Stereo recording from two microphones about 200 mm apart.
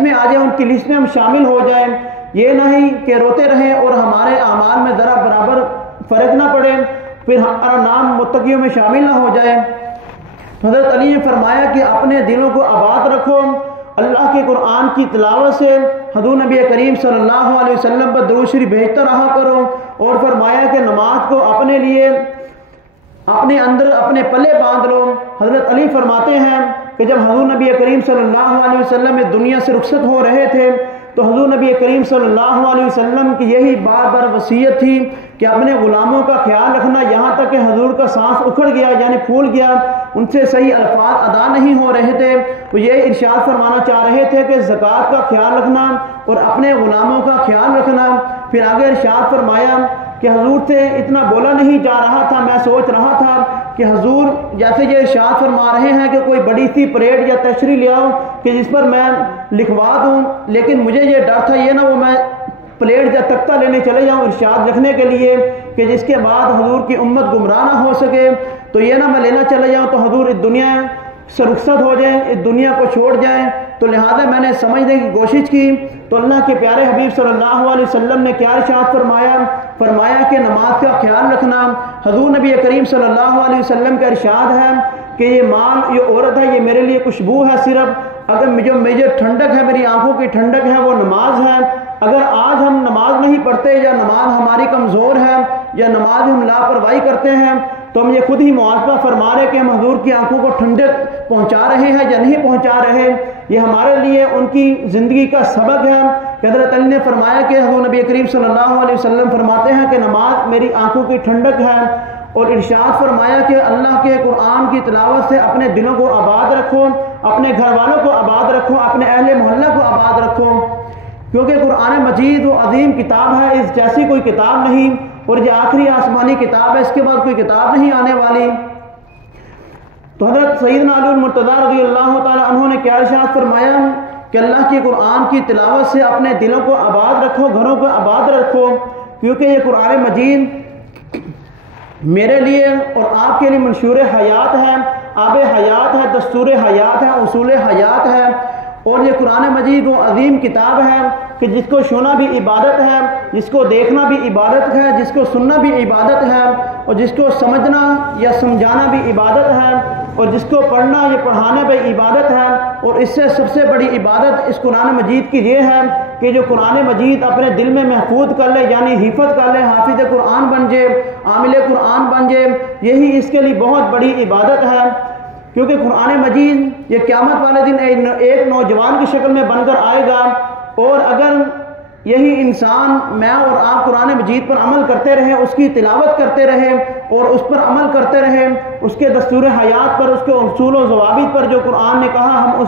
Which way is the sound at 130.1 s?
50° right (ahead or behind).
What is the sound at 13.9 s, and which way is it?
A man's voice, 35° right (ahead or behind).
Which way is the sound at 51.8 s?
35° right (ahead or behind).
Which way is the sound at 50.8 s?
50° right (ahead or behind).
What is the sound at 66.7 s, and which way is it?
A man's voice, 50° right (ahead or behind).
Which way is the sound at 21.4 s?
40° right (ahead or behind).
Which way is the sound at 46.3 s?
50° right (ahead or behind).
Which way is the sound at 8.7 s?
55° right (ahead or behind).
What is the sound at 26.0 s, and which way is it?
A man's voice, 35° right (ahead or behind).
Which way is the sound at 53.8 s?
50° right (ahead or behind).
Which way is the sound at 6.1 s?
35° right (ahead or behind).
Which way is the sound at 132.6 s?
45° right (ahead or behind).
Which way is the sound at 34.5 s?
55° right (ahead or behind).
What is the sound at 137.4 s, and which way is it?
A man's voice, 35° right (ahead or behind).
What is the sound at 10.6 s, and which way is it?
A man's voice, 55° right (ahead or behind).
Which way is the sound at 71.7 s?
40° right (ahead or behind).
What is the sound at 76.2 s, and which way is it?
A woman's voice, 40° right (ahead or behind).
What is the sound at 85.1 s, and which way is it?
A man's voice, 50° right (ahead or behind).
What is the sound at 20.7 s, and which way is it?
A man's voice, 35° right (ahead or behind).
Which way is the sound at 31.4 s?
35° right (ahead or behind).